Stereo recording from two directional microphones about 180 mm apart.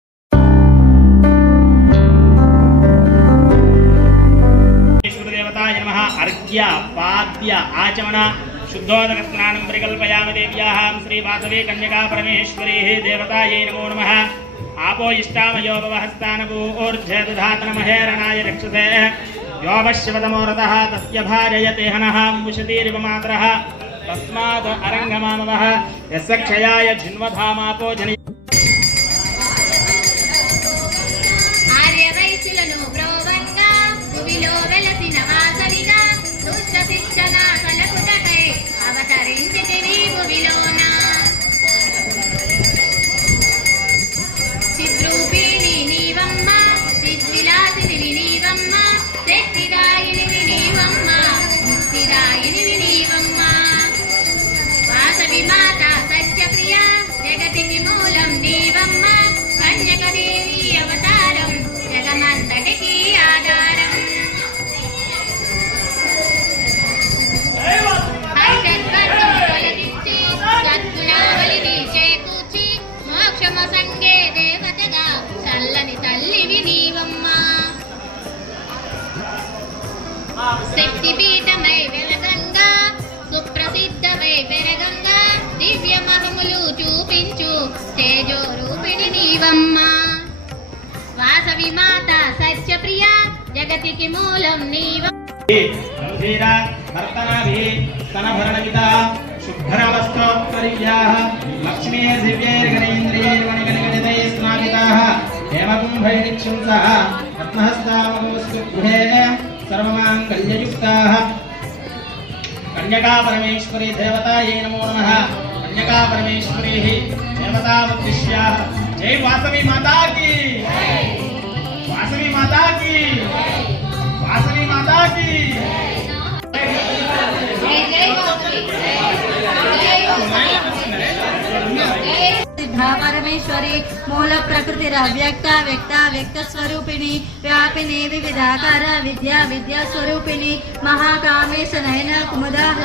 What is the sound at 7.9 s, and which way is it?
Speech, 10° right (ahead or behind).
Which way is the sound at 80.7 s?
50° left (ahead or behind).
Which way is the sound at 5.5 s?
10° right (ahead or behind).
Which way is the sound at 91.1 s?
50° left (ahead or behind).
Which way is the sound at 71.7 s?
50° left (ahead or behind).